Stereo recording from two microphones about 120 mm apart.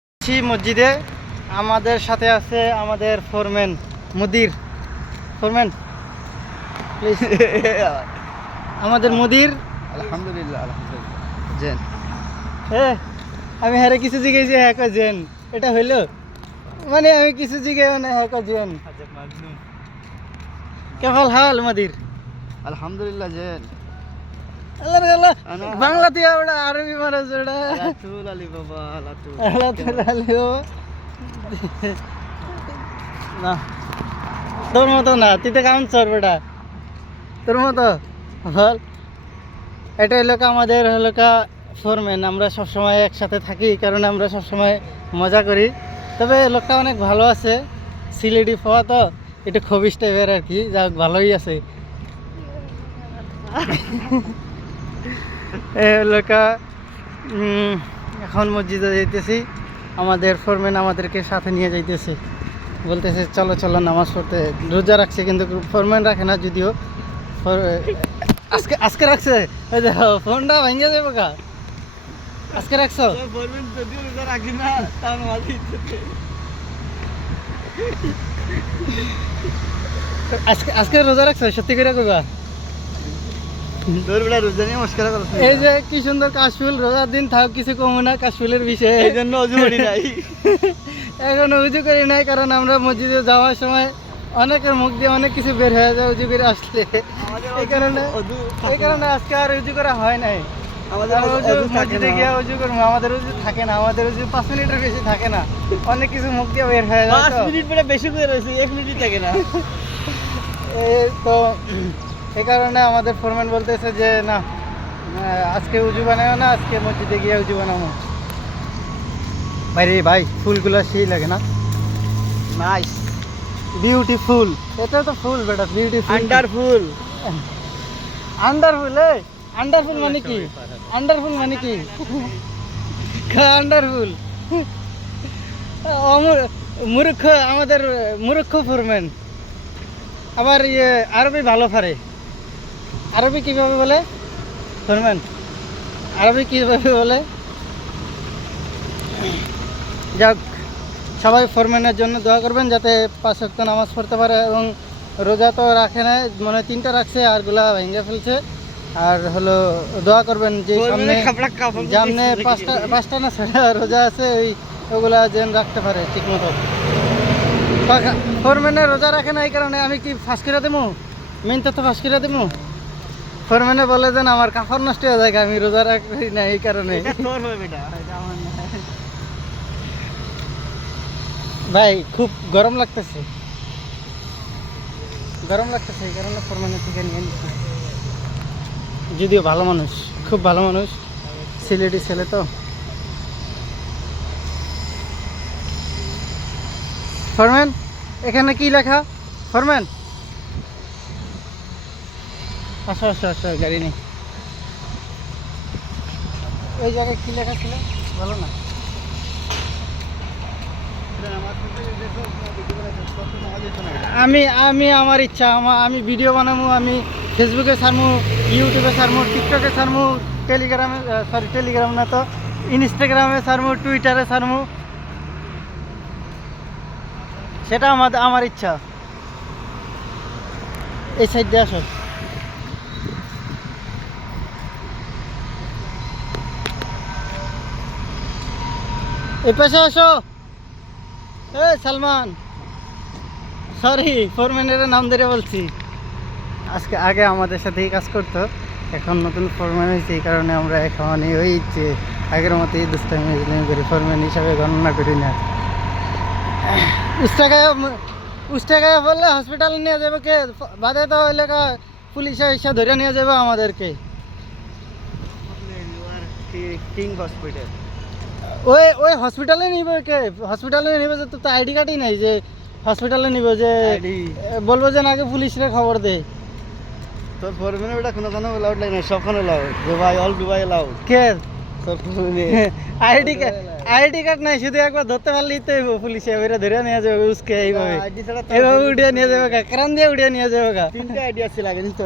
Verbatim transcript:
মসজিদে আমাদের সাথে আছে আমাদের ফোরম্যান মুদির ফোরম্যান প্লিজ আমাদের মুদির আলহামদুলিল্লাহ আলহামদুলিল্লাহ জেন হ্যাঁ আমি হারে কিছু জিজ্ঞেসি হ্যাঁ কয় জেন এটা হইল মানে আমি কিছু জিজ্ঞে মানে হ্যাঁ কয় জেন কেমন হাল মুদির আলহামদুলিল্লাহ জেন আল্লাহ আল্লাহ বাংলাতে ওটা আরবি মানে ওটা লাতুল আলী বাবা লাতুল লাতুল আলী বাবা না তোর মতো না তুই তো কেমন চর বেটা তোর মতো বল এটা হলো আমাদের হলো ফোরম্যান আমরা সবসময় একসাথে থাকি কারণ আমরা সবসময় মজা করি তবে লোকটা অনেক ভালো আছে সিলেটি পাওয়া তো এটা খবিস টাইপের আর কি যাক ভালোই আছে লোকা এখন মসজিদে যাইতেছি আমাদের ফোরম্যান আমাদেরকে সাথে নিয়ে যাইতেছে বলতেছে চলো চলো নামাজ পড়তে রোজা রাখছে কিন্তু ফোরম্যান রাখে না যদিও আজকে আজকে রাখছে ওই দেখো ফোনটা ভেঙে যাবে কা আজকে রাখছো ফোরম্যান যদিও রোজা রাখি না তার মাঝে আজকে আজকে রোজা রাখছো সত্যি করে কইবা এই যে কি সুন্দর কাশফুল রোজার দিন থাক কিছু কম না কাশফুলের বিষয়ে এই জন্য অজু করি নাই এখন অজু করি নাই কারণ আমরা মসজিদে যাওয়ার সময় অনেকের মুখ দিয়ে অনেক কিছু বের হয়ে যায় অজু করে আসলে এই কারণে এই কারণে আজকে আর অজু করা হয় নাই আমাদের মসজিদে গিয়ে অজু করবো আমাদের অজু থাকে না আমাদের অজু পাঁচ মিনিটের বেশি থাকে না অনেক কিছু মুখ দিয়ে বের হয়ে যায় পাঁচ মিনিট পরে বেশি করে রয়েছে এক মিনিটই থাকে না এই তো এই কারণে আমাদের ফোরম্যান বলতেছে যে না আজকে উজু বানাও না আজকে মসজিদে গিয়ে উজু বানাবো ভাই রে ভাই ফুলগুলো সেই লাগে না নাইস বিউটিফুল এটা তো ফুল বেটা বিউটিফুল আন্ডারফুল আন্ডারফুল এ আন্ডারফুল মানে কি আন্ডারফুল মানে কি আন্ডারফুল মূর্খ আমাদের মূর্খ ফোরম্যান আবার ইয়ে আরবি ভালো পারে আরবি কিভাবে বলে ফোরম্যান আরবি কিভাবে বলে যাক সবাই ফোরম্যানের জন্য দোয়া করবেন যাতে পাঁচ ওয়াক্ত নামাজ পড়তে পারে এবং রোজা তো রাখে না মানে তিনটা রাখছে আরগুলা ভেঙে ফেলছে আর হলো দোয়া করবেন যে সামনে সামনে পাঁচটা পাঁচটা না ছয়টা রোজা আছে ওই ওগুলা যেন রাখতে পারে ঠিক মতো ফোরম্যানে রোজা রাখে না এই কারণে আমি কি ফাঁস করে দেবো মেন তো ফাঁস করে দেবো ফোরম্যানে বলে দেন আমার কাপড় নষ্ট হয়ে যায় আমি রোজা রাখি না এই কারণে ভাই খুব গরম লাগতেছে গরম লাগতেছে এই কারণে ফোরম্যানের থেকে নিয়ে নিচ্ছি যদিও ভালো মানুষ খুব ভালো মানুষ সিলেটি ছেলে তো ফোরম্যান এখানে কি লেখা ফোরম্যান আসো আসো আসো গাড়ি নেই এই জায়গায় কি লেখা ছিল বলো না আমি আমি আমার ইচ্ছা আমার আমি ভিডিও বানাবো আমি ফেসবুকে ছাড়বো ইউটিউবে ছাড়বো টিকটকে ছাড়বো টেলিগ্রামে সরি টেলিগ্রাম না তো ইনস্টাগ্রামে ছাড়বো টুইটারে ছাড়বো সেটা আমাদের আমার ইচ্ছা এই সাইড দিয়ে আসো এই পাশে আসো এ সালমান সরি ফোরম্যানের নাম ধরে বলছি আজকে আগে আমাদের সাথেই কাজ করতো এখন নতুন ফোরম্যান হয়েছে এই কারণে আমরা এখন ওই যে আগের মতোই দুষ্টামি করি ফোরম্যান হিসাবে গণনা করি না উস্তাগায় উস্তাগায় বললে হসপিটালে নিয়ে যাবে কে বাদে তো এলাকা পুলিশে এসে ধরে নিয়ে যাবে আমাদেরকে কিং হসপিটাল ওই ওই হসপিটালে নিবে কে হসপিটালে নিবে যে তো আইডি কার্ডই নাই যে হসপিটালে নিবে যে বলবো যে আগে পুলিশরে খবর দে তোর ফোরম্যান ওটা কোনো কোনো লাউড লাগে না সবখানে loud Dubai all Dubai loud কে তোর আইডি আইডি কার্ড নাই শুধু একবার ধরতে পারলেই তো পুলিশে ওইরা ধরে নিয়ে যাবে উসকে এইভাবে এইভাবে উঠিয়ে নিয়ে যাবে কারণ দিয়ে উঠিয়ে নিয়ে যাবে তিনটা আইডি আছে লাগে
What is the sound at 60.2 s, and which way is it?
Speech, 20° left (ahead or behind).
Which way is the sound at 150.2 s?
20° left (ahead or behind).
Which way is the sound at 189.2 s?
55° left (ahead or behind).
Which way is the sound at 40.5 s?
40° left (ahead or behind).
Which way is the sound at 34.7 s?
65° left (ahead or behind).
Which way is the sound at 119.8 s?
20° left (ahead or behind).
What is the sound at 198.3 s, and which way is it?
Speech, 15° left (ahead or behind).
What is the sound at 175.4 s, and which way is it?
Speech, 40° left (ahead or behind).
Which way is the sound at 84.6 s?
5° right (ahead or behind).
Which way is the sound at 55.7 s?
15° left (ahead or behind).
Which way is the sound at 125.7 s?
35° left (ahead or behind).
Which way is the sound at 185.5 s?
35° left (ahead or behind).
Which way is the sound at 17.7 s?
30° left (ahead or behind).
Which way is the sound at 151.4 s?
75° left (ahead or behind).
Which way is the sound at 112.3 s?
35° left (ahead or behind).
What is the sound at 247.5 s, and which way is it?
Speech, 15° left (ahead or behind).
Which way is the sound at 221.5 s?
25° left (ahead or behind).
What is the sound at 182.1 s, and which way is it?
Speech, 55° left (ahead or behind).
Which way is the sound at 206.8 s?
40° left (ahead or behind).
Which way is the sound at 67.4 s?
35° left (ahead or behind).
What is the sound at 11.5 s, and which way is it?
Vehicle, 10° left (ahead or behind).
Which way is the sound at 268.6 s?
40° left (ahead or behind).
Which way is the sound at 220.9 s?
15° left (ahead or behind).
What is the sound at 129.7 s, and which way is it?
Speech, 45° left (ahead or behind).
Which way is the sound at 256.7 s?
40° left (ahead or behind).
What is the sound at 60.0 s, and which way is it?
Speech, 35° left (ahead or behind).